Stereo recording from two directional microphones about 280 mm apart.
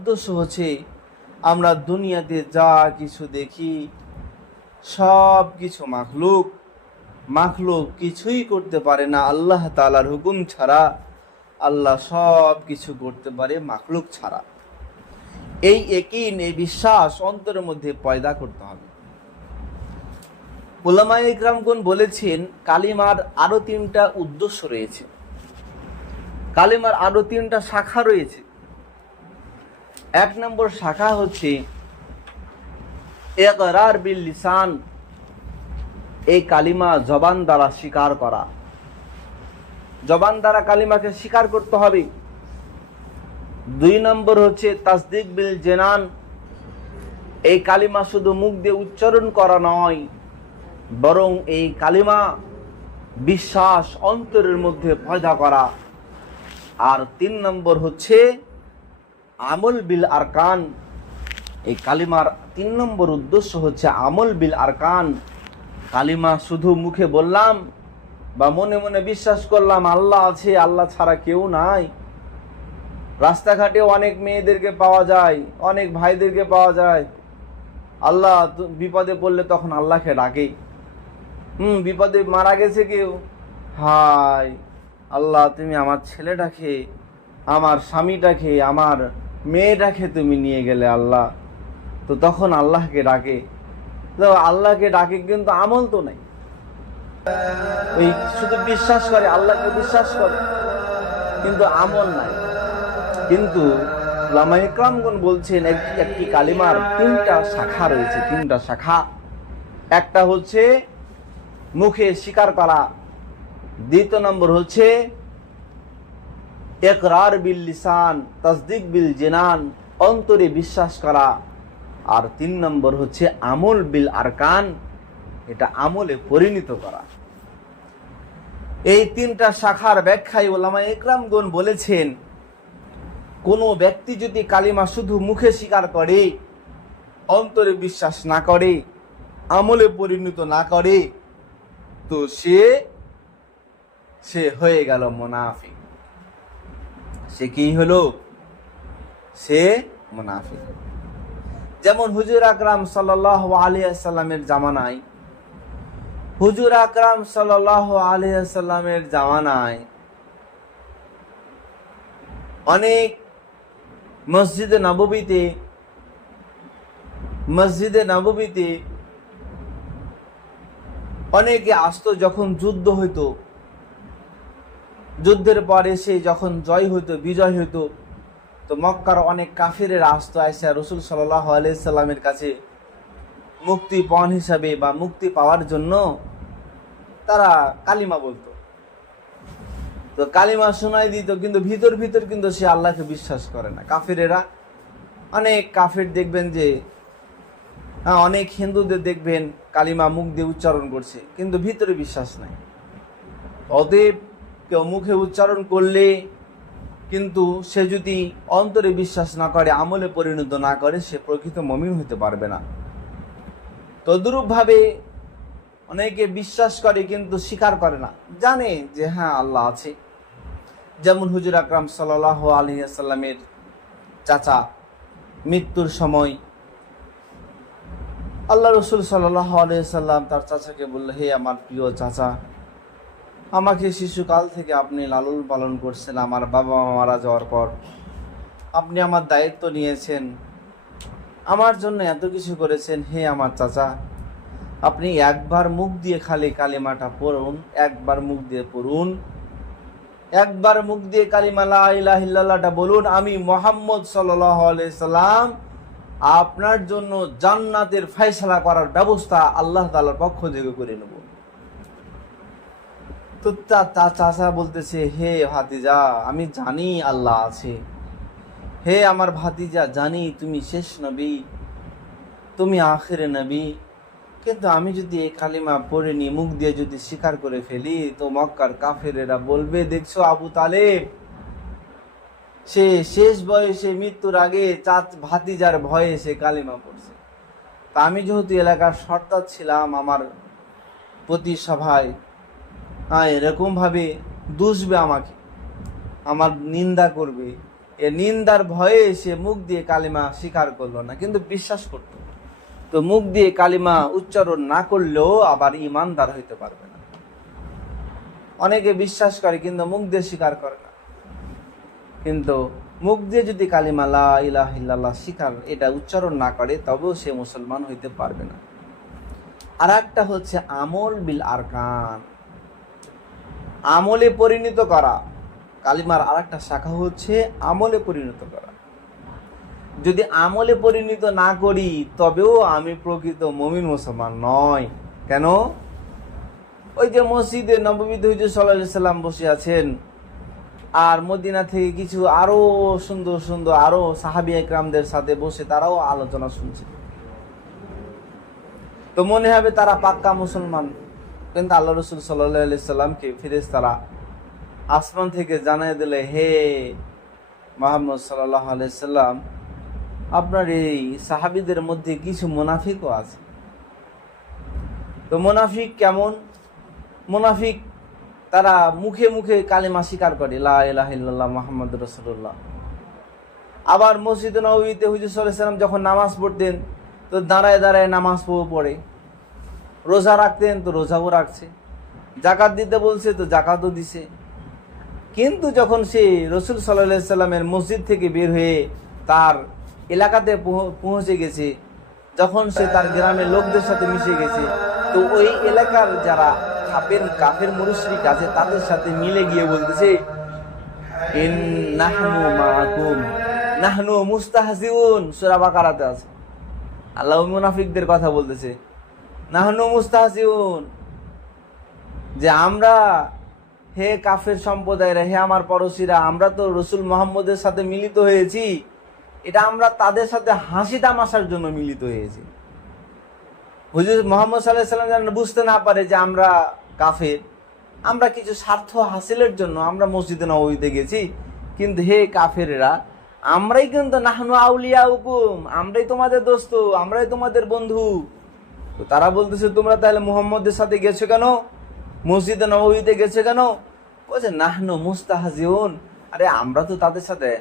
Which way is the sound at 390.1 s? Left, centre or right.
Centre.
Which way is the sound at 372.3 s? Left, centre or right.
Left.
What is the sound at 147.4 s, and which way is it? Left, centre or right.
A man's voice, centre.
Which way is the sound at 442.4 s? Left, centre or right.
Centre.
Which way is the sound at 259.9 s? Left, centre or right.
Centre.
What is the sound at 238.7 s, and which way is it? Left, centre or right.
A man's voice, centre.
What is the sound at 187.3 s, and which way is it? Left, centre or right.
A man's voice, centre.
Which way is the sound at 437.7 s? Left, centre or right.
Left.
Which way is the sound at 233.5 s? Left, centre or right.
Centre.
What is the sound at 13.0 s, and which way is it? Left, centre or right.
A man's voice, centre.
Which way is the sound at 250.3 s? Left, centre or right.
Centre.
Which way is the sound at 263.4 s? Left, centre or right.
Centre.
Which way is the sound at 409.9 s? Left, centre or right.
Centre.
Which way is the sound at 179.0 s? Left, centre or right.
Centre.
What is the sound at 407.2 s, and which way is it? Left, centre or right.
A man's voice, centre.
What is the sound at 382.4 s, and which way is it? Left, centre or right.
A man's voice, centre.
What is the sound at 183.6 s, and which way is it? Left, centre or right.
A man's voice, centre.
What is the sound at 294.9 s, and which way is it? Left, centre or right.
Speech, centre.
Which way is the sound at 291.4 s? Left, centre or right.
Centre.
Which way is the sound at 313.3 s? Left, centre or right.
Centre.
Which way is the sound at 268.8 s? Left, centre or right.
Centre.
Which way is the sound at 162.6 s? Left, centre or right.
Centre.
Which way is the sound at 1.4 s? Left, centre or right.
Centre.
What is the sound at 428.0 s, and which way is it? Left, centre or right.
A woman's voice, centre.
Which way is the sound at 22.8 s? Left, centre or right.
Left.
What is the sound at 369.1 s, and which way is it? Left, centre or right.
A man's voice, centre.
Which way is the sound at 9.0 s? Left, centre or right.
Left.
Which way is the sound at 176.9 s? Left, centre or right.
Left.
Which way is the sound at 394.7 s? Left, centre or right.
Centre.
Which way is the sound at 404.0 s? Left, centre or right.
Centre.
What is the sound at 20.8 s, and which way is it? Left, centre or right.
A man's voice, centre.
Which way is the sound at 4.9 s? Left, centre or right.
Centre.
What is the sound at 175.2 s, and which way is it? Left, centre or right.
A man's voice, centre.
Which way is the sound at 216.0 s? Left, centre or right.
Centre.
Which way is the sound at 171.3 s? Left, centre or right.
Centre.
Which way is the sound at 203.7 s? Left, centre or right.
Centre.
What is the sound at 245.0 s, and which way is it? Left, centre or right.
A man's voice, centre.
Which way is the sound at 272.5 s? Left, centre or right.
Centre.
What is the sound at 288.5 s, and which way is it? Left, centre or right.
Speech, centre.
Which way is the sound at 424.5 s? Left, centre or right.
Centre.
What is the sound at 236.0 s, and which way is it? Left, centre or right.
A man's voice, centre.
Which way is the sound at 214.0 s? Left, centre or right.
Centre.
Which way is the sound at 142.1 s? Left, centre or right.
Centre.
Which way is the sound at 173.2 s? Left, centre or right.
Centre.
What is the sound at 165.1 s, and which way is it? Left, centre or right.
A man's voice, centre.